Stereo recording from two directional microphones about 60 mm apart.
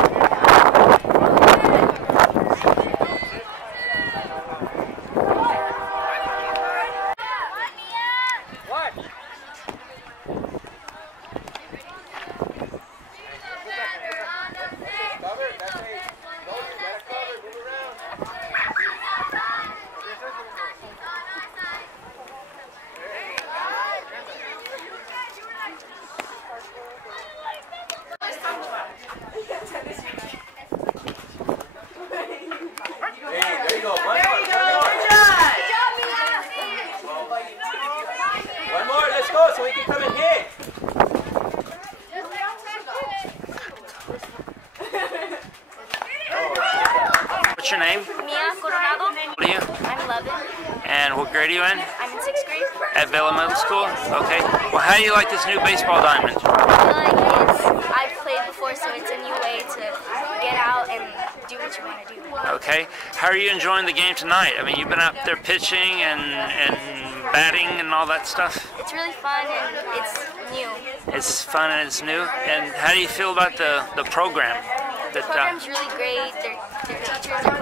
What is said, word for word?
So we can come and hit. What's your name? Mia Coronado. What are you? I'm eleven. And what grade are you in? I'm in sixth grade. At Vela Middle School? Okay. Well, how do you like this new baseball diamond? I like it. I've played before, so it's a new way to get out and do what you want to do. Okay. How are you enjoying the game tonight? I mean, you've been out there pitching and, and batting and all that stuff? It's really fun and it's new. It's fun and it's new. And how do you feel about the, the program? The program's really great. Their, their teachers are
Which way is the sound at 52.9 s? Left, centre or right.
Centre.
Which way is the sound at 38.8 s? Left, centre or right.
Left.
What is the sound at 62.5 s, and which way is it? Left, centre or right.
A man's voice, centre.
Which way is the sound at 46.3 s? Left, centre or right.
Left.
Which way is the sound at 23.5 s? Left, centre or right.
Left.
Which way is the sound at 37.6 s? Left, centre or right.
Left.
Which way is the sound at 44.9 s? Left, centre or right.
Left.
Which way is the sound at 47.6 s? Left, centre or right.
Centre.